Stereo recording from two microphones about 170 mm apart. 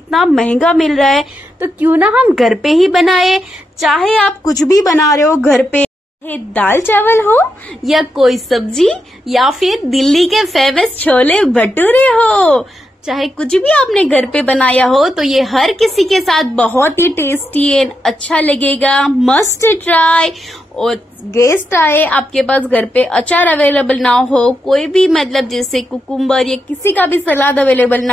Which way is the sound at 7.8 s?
Centre (ahead or behind).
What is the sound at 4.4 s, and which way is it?
A woman's voice, 20° left (ahead or behind).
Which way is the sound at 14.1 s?
5° left (ahead or behind).